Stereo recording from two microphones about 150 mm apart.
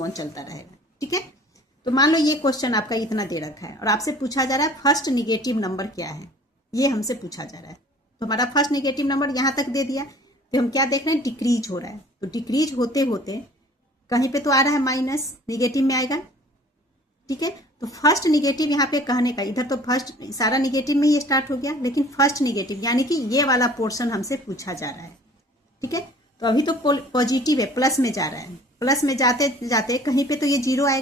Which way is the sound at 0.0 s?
25° left (ahead or behind).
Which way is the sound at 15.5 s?
20° left (ahead or behind).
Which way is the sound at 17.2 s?
25° left (ahead or behind).